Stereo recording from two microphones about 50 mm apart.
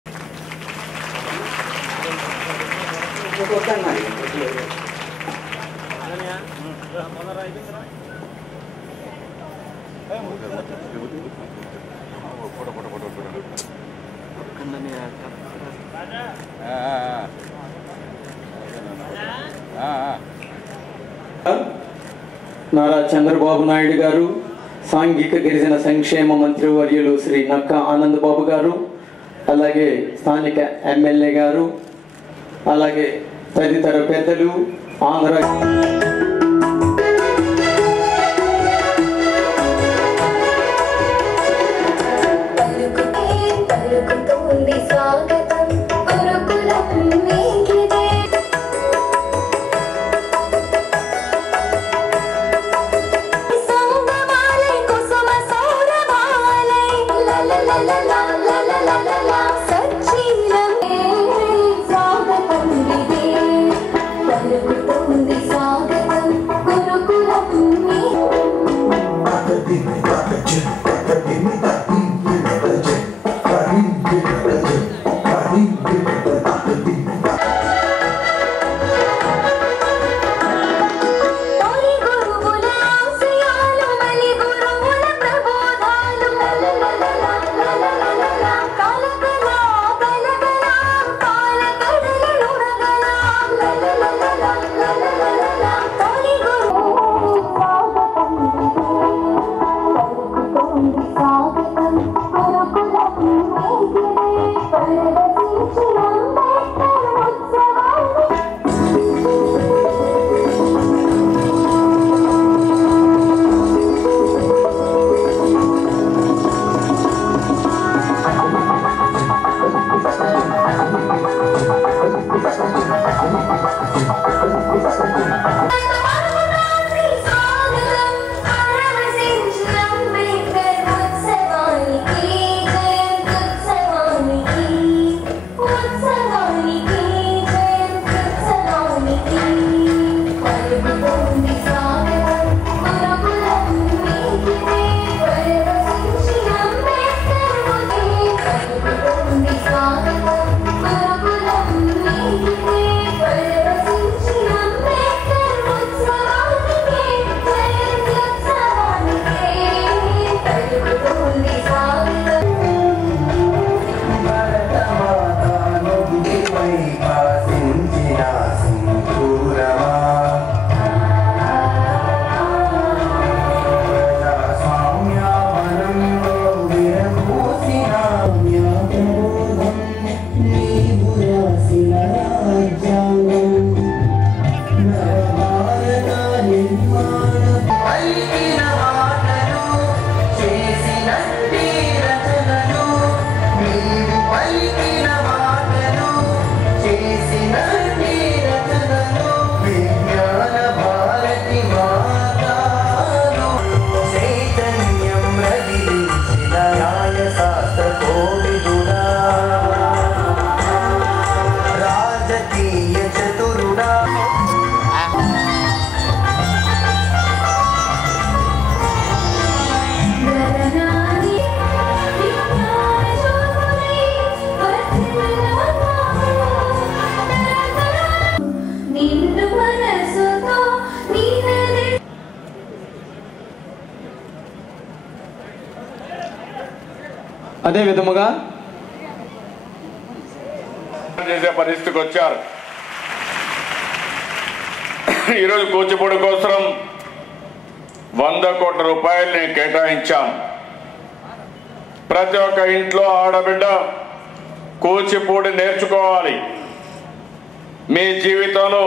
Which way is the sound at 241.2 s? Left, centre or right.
Centre.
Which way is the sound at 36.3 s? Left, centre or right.
Centre.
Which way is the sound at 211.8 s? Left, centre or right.
Centre.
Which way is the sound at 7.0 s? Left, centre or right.
Centre.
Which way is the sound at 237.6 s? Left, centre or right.
Centre.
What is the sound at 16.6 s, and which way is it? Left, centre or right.
Speech, right.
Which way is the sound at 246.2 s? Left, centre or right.
Centre.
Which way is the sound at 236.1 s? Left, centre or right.
Centre.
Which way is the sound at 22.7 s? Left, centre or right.
Centre.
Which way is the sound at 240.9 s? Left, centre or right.
Centre.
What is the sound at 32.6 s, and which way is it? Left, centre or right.
A man's voice, centre.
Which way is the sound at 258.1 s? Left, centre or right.
Centre.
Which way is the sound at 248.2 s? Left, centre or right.
Centre.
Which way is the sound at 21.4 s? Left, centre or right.
Centre.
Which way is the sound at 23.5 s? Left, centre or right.
Centre.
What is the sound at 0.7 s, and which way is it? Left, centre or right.
Applause, centre.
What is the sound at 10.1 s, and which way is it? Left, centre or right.
Speech, centre.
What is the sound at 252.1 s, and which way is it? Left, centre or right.
A man's voice, centre.